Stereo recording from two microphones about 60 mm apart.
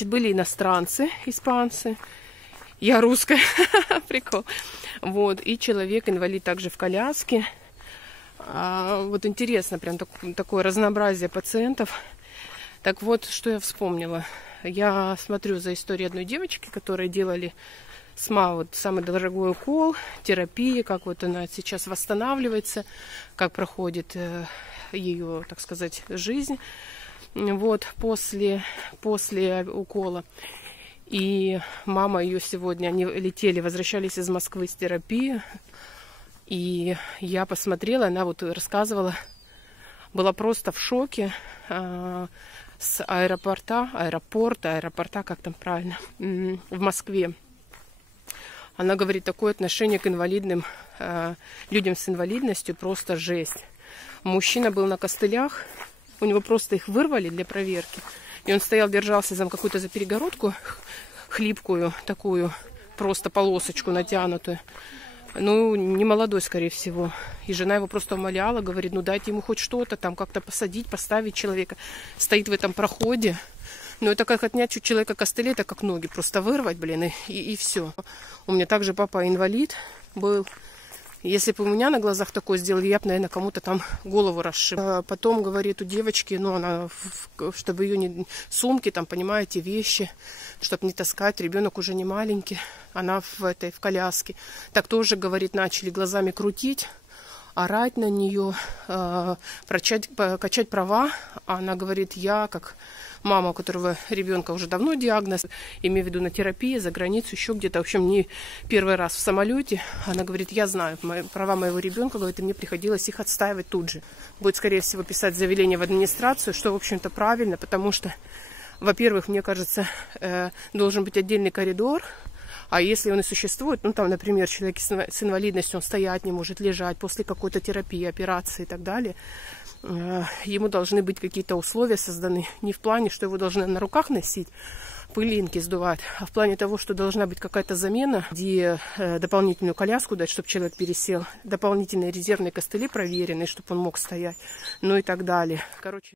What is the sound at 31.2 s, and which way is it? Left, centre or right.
Speech, centre.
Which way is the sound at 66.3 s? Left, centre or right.
Centre.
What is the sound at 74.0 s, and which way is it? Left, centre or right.
Speech, right.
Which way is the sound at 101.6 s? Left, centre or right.
Right.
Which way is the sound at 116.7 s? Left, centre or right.
Right.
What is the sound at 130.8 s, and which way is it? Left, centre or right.
Speech, right.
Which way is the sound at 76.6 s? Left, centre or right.
Centre.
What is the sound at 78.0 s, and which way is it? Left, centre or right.
Speech, right.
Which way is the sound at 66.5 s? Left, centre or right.
Left.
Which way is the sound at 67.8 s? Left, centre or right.
Centre.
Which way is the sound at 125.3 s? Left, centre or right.
Centre.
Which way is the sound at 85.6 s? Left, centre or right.
Right.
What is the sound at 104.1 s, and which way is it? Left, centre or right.
Speech, right.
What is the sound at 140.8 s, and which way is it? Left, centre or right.
Speech, right.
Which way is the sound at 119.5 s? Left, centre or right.
Right.